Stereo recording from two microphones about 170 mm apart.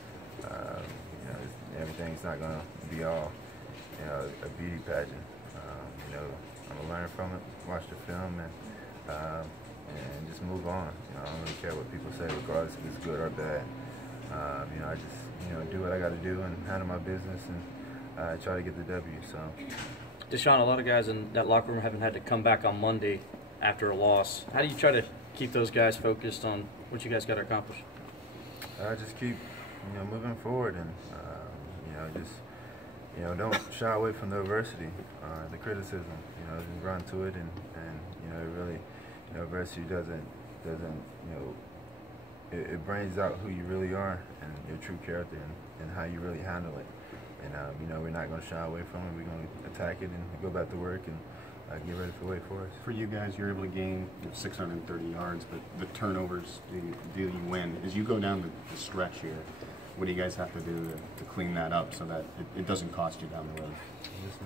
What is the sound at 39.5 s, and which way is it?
Speech, 10° right (ahead or behind).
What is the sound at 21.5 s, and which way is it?
Speech, 70° left (ahead or behind).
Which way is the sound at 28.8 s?
10° right (ahead or behind).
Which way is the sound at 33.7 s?
10° right (ahead or behind).